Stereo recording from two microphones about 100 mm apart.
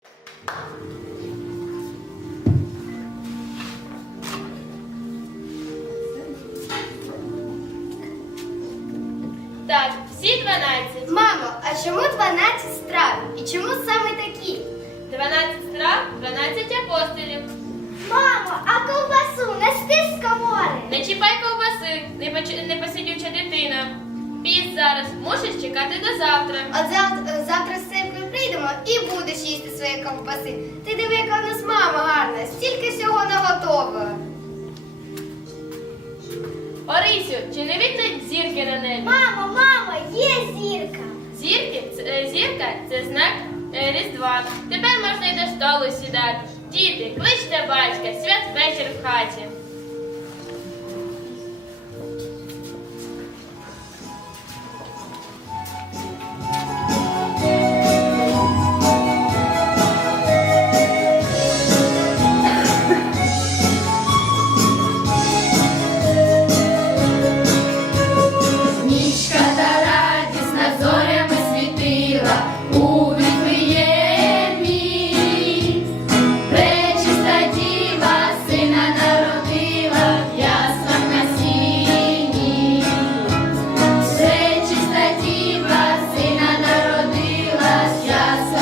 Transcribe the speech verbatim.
Так, всі дванадцять. Мамо, а чому дванадцять страв? І чому саме такі? дванадцять страв, дванадцять апостолів. Мамо, а ковбасу нести з комори? Не чіпай ковбаси, непосидюча дитина. Піс зараз, мусиш чекати до завтра. От завтра, завтра з церкви прийдемо і будеш їсти свої ковбаси. Ти диви, яка в нас мама гарна, стільки всього наготовила. Орисю, чи не видно зірки на небі? Мамо, мамо, є зірка. Зірки? Зірка – це знак е, Різдва. Тепер можна й до столу сідати. Діти, кличте батька, святвечір в хаті.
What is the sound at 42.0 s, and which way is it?
A woman's voice, 10° right (ahead or behind).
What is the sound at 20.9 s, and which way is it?
A woman's voice, 5° right (ahead or behind).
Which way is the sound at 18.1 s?
20° left (ahead or behind).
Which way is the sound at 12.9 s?
Centre (ahead or behind).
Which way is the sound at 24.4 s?
5° right (ahead or behind).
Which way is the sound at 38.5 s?
20° right (ahead or behind).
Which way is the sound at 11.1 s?
Centre (ahead or behind).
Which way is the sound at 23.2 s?
5° right (ahead or behind).